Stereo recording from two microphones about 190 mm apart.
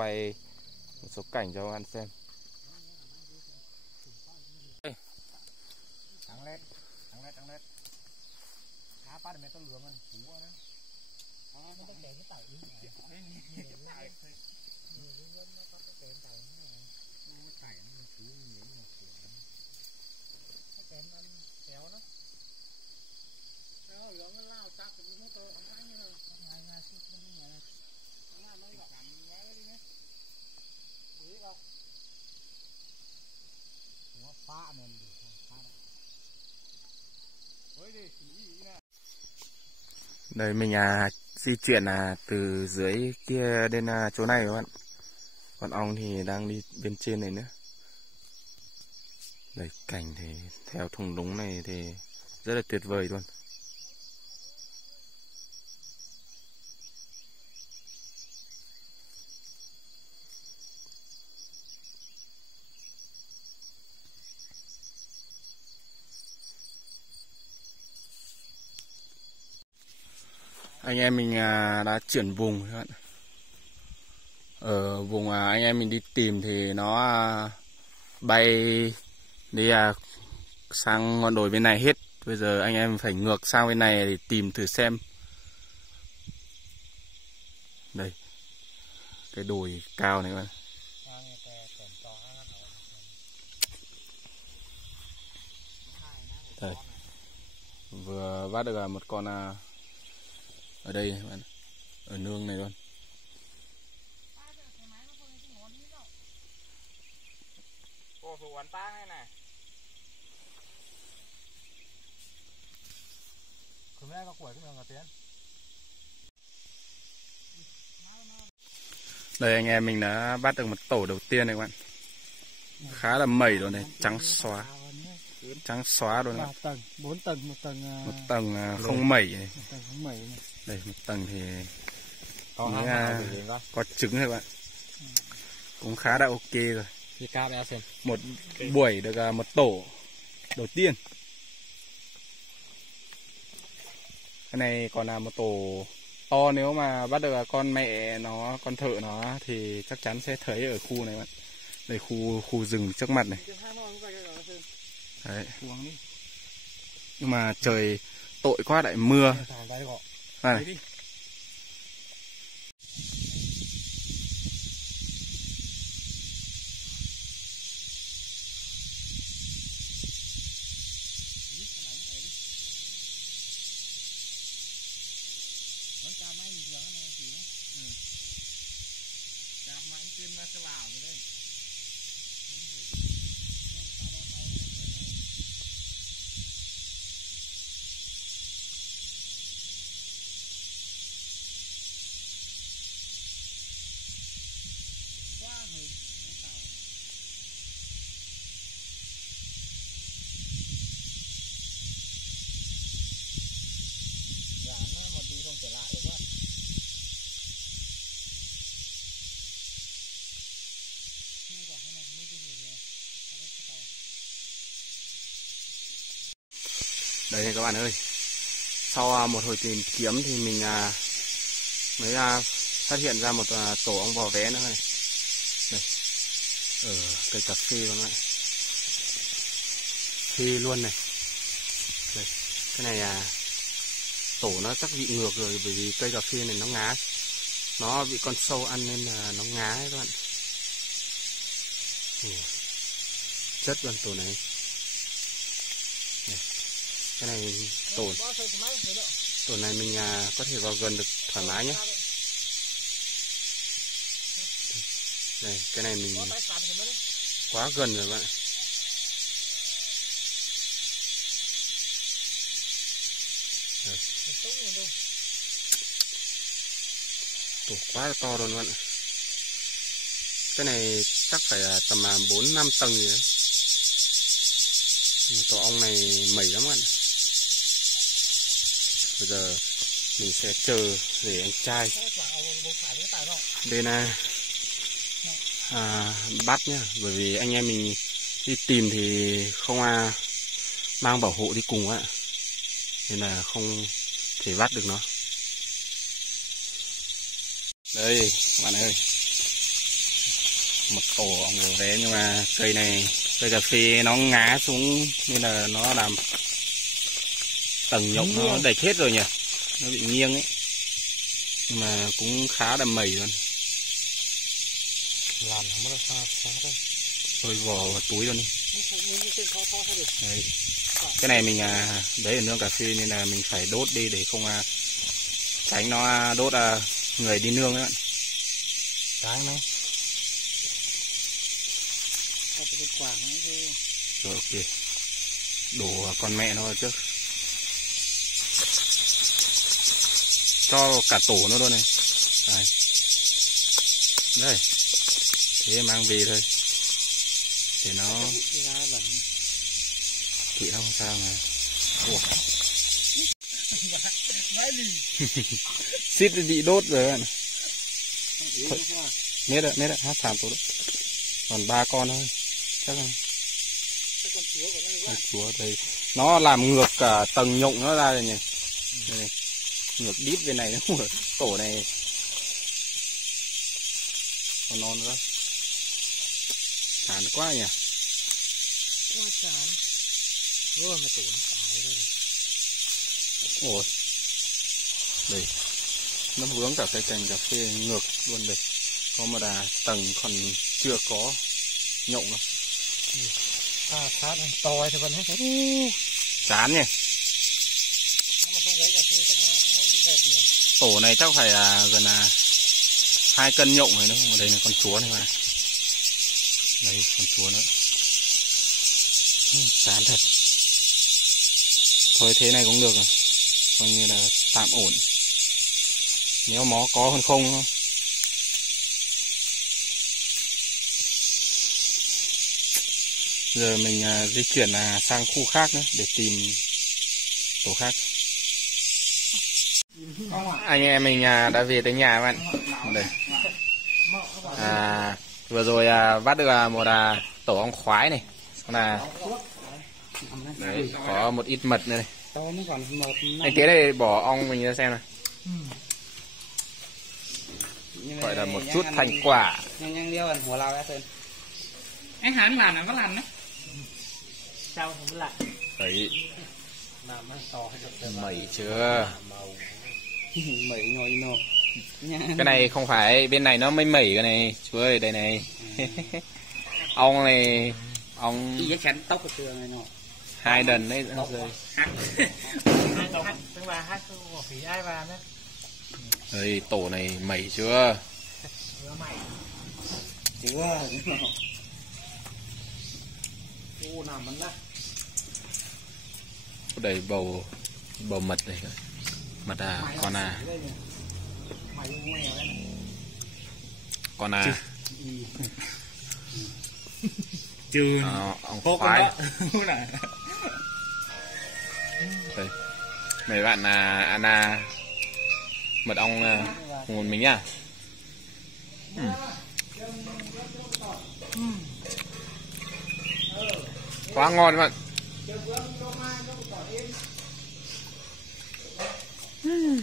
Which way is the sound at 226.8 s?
Centre (ahead or behind).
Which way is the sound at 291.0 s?
15° left (ahead or behind).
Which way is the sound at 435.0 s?
Centre (ahead or behind).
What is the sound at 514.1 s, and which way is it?
Speech, 10° left (ahead or behind).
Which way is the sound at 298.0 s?
5° left (ahead or behind).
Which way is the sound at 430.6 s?
15° left (ahead or behind).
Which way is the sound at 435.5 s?
15° left (ahead or behind).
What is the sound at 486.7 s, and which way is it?
Speech, 25° left (ahead or behind).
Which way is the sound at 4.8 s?
5° left (ahead or behind).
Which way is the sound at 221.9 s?
5° left (ahead or behind).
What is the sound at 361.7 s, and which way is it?
Speech, 10° left (ahead or behind).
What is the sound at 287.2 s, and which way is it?
Speech, 30° left (ahead or behind).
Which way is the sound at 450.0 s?
60° left (ahead or behind).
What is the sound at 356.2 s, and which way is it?
Speech, 5° left (ahead or behind).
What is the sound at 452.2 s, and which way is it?
A woman's voice, 65° left (ahead or behind).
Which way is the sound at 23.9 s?
55° right (ahead or behind).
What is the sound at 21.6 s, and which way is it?
Speech, 55° right (ahead or behind).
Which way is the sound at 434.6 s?
10° left (ahead or behind).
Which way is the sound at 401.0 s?
5° left (ahead or behind).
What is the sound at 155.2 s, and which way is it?
Speech, centre (ahead or behind).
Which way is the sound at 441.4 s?
15° left (ahead or behind).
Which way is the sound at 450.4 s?
45° left (ahead or behind).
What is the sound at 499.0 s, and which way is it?
Speech, 60° left (ahead or behind).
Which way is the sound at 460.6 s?
40° left (ahead or behind).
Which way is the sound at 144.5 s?
15° left (ahead or behind).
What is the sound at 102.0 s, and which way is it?
Speech, 20° left (ahead or behind).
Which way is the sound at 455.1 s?
5° right (ahead or behind).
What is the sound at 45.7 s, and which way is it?
Speech, centre (ahead or behind).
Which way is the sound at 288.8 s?
10° left (ahead or behind).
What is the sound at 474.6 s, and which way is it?
Speech, centre (ahead or behind).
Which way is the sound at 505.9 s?
25° left (ahead or behind).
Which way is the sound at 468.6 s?
75° left (ahead or behind).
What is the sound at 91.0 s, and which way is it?
Alarm, 70° left (ahead or behind).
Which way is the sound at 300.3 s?
10° left (ahead or behind).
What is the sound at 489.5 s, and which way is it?
Speech, 5° left (ahead or behind).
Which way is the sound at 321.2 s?
Centre (ahead or behind).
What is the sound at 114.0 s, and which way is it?
Speech, 10° left (ahead or behind).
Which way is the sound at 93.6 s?
45° left (ahead or behind).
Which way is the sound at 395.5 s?
Centre (ahead or behind).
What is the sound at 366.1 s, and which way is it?
Speech, centre (ahead or behind).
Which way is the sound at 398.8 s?
45° left (ahead or behind).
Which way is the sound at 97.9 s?
25° left (ahead or behind).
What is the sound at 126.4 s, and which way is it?
Speech, 25° right (ahead or behind).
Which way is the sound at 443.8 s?
15° left (ahead or behind).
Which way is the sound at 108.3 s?
15° left (ahead or behind).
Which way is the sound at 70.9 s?
15° left (ahead or behind).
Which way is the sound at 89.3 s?
15° left (ahead or behind).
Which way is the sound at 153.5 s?
45° right (ahead or behind).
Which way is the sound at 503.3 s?
15° left (ahead or behind).